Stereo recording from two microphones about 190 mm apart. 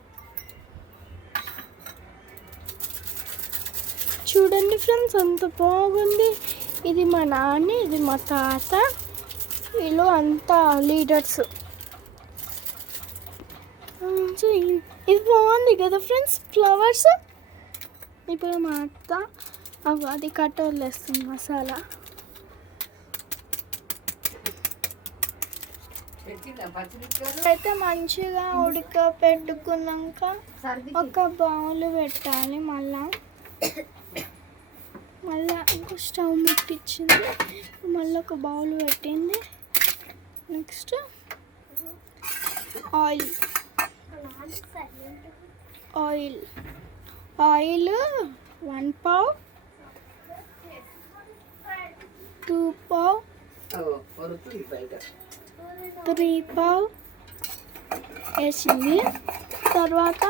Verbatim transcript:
చూడండి ఫ్రెండ్స్ అంత బాగుంది. ఇది మా నాన్న, ఇది మా తాత, వీళ్ళు అంతా లీడర్స్. ఇది బాగుంది కదా ఫ్రెండ్స్ ఫ్లవర్స్. ఇప్పుడు మా అత్త అది కట్టోళ్ళు వేస్తుంది మసాలా. అయితే మంచిగా ఉడక పెట్టుకున్నాక ఒక బౌల్ పెట్టాలి. మళ్ళా మళ్ళీ ఇంకో స్టవ్ ముట్టించింది, మళ్ళీ ఒక బౌల్ పెట్టింది. Next oil oil oil one pav, two pav, three pav వేసింది. తర్వాత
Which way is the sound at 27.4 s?
35° right (ahead or behind).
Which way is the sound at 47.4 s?
35° right (ahead or behind).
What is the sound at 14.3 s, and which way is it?
Speech, 35° right (ahead or behind).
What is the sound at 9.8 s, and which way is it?
Speech, 20° right (ahead or behind).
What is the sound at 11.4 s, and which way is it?
Speech, centre (ahead or behind).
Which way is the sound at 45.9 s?
35° right (ahead or behind).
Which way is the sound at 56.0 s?
35° right (ahead or behind).